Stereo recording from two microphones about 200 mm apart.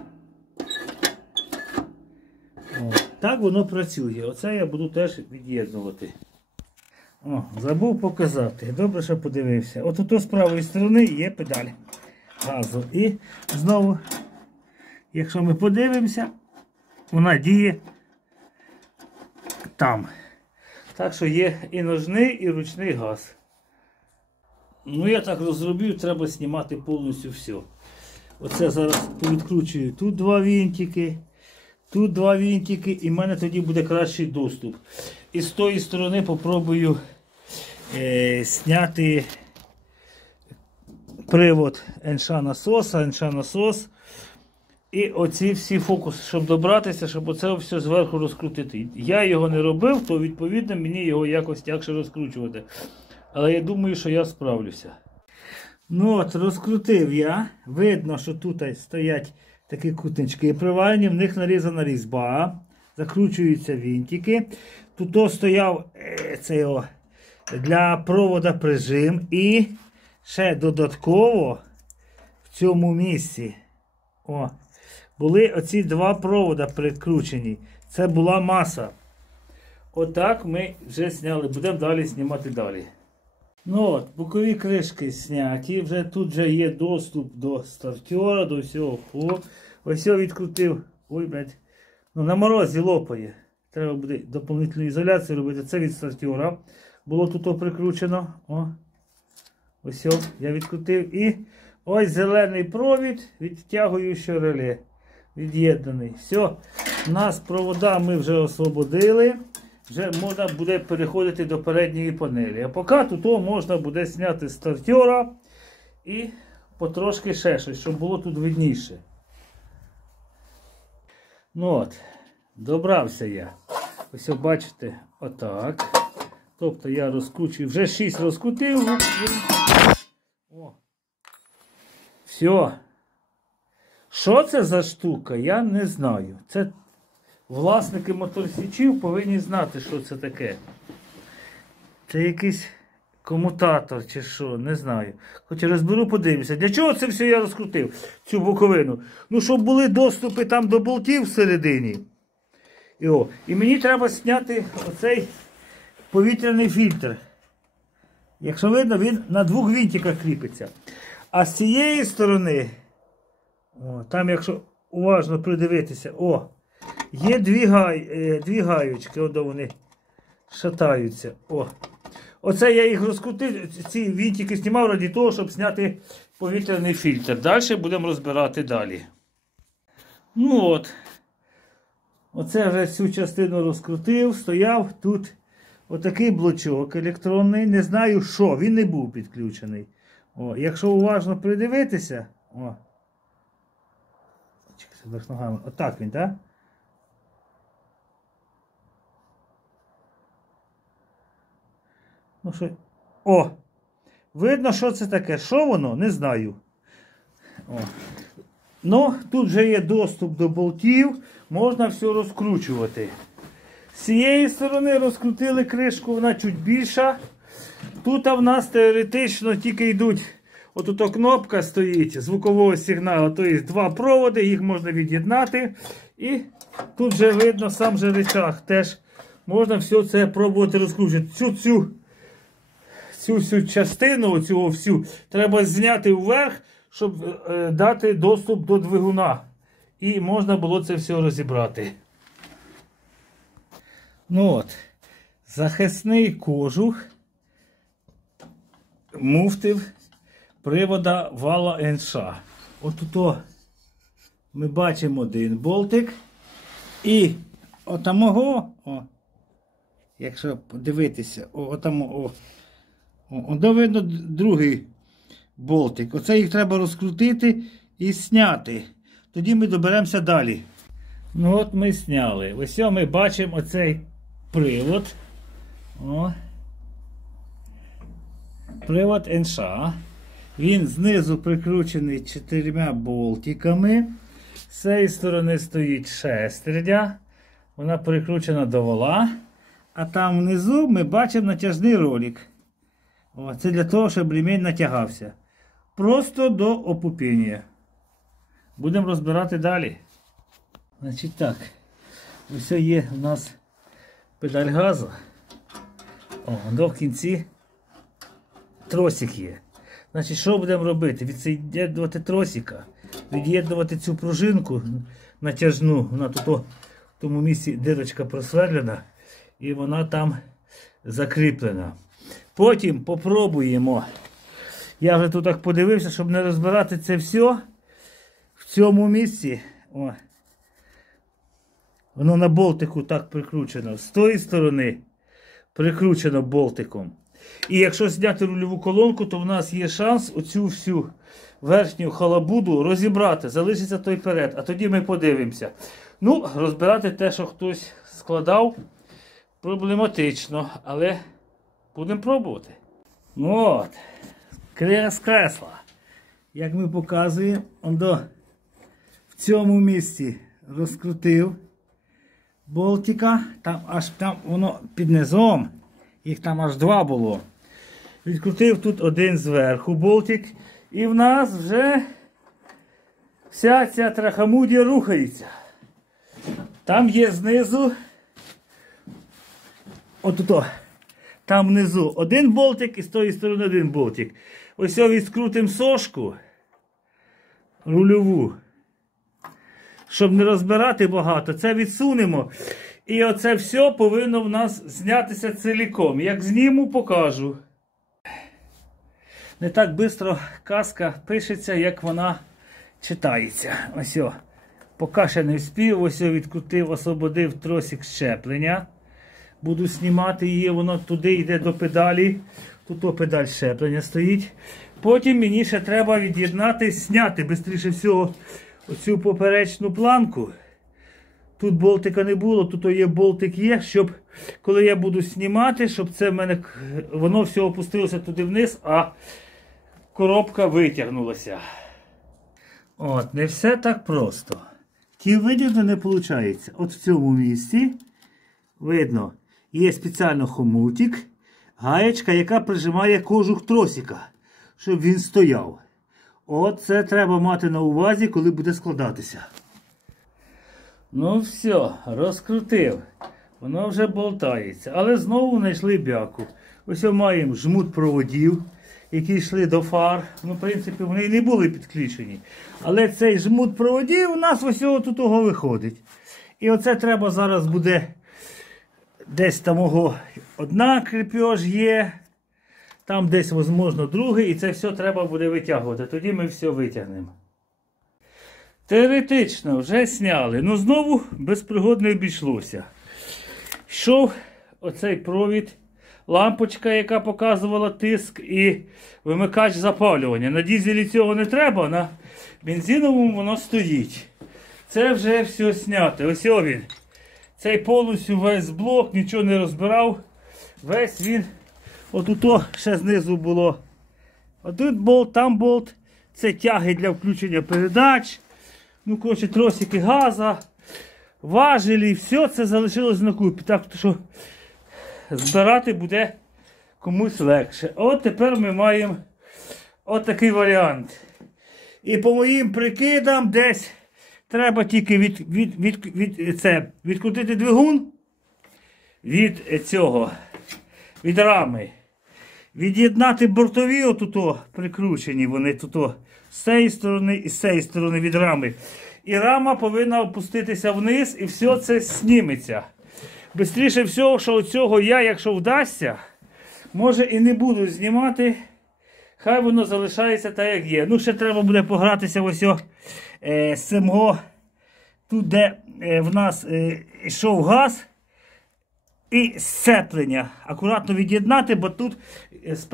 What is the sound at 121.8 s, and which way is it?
Speech, 20° right (ahead or behind).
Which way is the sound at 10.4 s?
Centre (ahead or behind).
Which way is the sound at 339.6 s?
Centre (ahead or behind).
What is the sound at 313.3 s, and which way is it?
Speech, 10° right (ahead or behind).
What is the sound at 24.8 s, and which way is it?
Speech, 5° left (ahead or behind).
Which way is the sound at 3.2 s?
20° right (ahead or behind).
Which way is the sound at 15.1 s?
Centre (ahead or behind).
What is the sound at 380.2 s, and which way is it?
A man's voice, 15° right (ahead or behind).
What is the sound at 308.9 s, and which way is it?
Speech, 5° right (ahead or behind).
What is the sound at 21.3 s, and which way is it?
Speech, 15° left (ahead or behind).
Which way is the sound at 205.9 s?
15° right (ahead or behind).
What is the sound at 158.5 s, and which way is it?
A man's voice, 25° right (ahead or behind).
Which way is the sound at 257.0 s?
25° right (ahead or behind).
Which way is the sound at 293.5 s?
Centre (ahead or behind).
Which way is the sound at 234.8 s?
15° right (ahead or behind).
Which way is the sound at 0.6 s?
65° right (ahead or behind).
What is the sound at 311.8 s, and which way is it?
Speech, 15° right (ahead or behind).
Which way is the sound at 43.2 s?
Centre (ahead or behind).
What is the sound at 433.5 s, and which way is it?
Speech, 20° right (ahead or behind).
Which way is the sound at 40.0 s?
15° left (ahead or behind).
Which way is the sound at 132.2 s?
25° right (ahead or behind).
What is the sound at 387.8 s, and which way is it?
A man's voice, 5° right (ahead or behind).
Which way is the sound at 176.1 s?
25° right (ahead or behind).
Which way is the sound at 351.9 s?
Centre (ahead or behind).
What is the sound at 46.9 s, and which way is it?
Speech, 5° left (ahead or behind).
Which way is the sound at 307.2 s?
Centre (ahead or behind).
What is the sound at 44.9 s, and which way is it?
Speech, 5° right (ahead or behind).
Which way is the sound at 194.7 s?
15° right (ahead or behind).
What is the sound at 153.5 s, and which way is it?
Speech, 10° right (ahead or behind).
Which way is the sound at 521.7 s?
25° right (ahead or behind).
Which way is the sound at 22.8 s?
5° left (ahead or behind).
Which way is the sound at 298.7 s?
5° right (ahead or behind).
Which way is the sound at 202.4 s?
15° right (ahead or behind).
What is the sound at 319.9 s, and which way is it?
Speech, centre (ahead or behind).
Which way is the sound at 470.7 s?
10° right (ahead or behind).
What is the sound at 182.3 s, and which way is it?
Speech, 15° right (ahead or behind).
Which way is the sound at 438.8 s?
15° right (ahead or behind).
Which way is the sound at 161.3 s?
20° left (ahead or behind).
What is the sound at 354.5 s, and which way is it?
A man's voice, 20° right (ahead or behind).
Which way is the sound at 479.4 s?
20° right (ahead or behind).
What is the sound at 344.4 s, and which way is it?
Speech, centre (ahead or behind).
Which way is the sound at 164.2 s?
5° left (ahead or behind).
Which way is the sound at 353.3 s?
10° right (ahead or behind).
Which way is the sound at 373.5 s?
20° right (ahead or behind).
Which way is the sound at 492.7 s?
Centre (ahead or behind).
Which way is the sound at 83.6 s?
15° right (ahead or behind).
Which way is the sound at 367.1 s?
15° right (ahead or behind).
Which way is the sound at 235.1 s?
25° right (ahead or behind).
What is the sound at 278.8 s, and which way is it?
Speech, 25° right (ahead or behind).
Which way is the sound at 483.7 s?
5° right (ahead or behind).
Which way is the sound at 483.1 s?
30° right (ahead or behind).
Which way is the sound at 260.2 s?
20° right (ahead or behind).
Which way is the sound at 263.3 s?
20° right (ahead or behind).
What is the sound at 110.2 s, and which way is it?
Speech, 10° right (ahead or behind).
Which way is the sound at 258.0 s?
20° right (ahead or behind).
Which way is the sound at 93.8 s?
15° right (ahead or behind).